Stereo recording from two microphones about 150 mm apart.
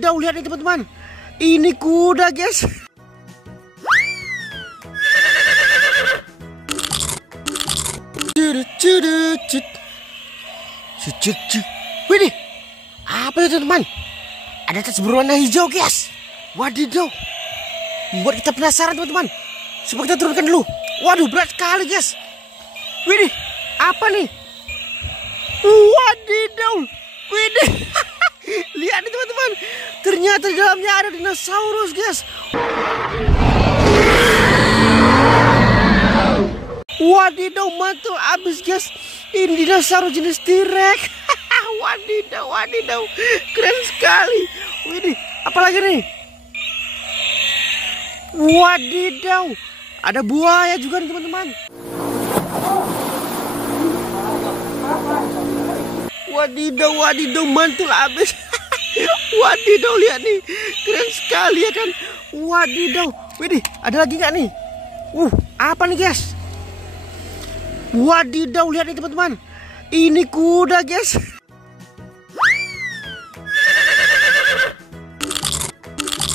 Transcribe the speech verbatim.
Udah lihat nih teman-teman, ini kuda guys. Wih, apa itu teman? Ada tas berwarna hijau guys. Wadidaw, buat kita penasaran teman-teman. Coba kita turunkan dulu. Waduh, berat sekali guys. Wih, apa nih? Wadidaw, wih. Lihat nih teman-teman, ternyata di dalamnya ada dinosaurus guys. Wadidaw, mantul abis guys. Ini dinosaurus jenis T-Rex. Wadidaw, wadidaw, keren sekali. Wih, apalagi nih? Wadidaw, ada buaya juga nih teman-teman. Wadidaw, wadidaw, mantul abis. Wadidaw, lihat nih, keren sekali ya kan. Wadidaw, widih, ada lagi nggak nih? Uh, apa nih guys? Wadidaw, lihat nih teman-teman, ini kuda guys.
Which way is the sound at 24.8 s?
20° left (ahead or behind).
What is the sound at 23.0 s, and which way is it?
Speech, 10° left (ahead or behind).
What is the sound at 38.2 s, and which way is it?
Speech, 5° left (ahead or behind).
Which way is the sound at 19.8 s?
5° right (ahead or behind).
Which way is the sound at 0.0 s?
5° left (ahead or behind).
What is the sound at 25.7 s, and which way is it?
Speech, 20° right (ahead or behind).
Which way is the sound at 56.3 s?
30° left (ahead or behind).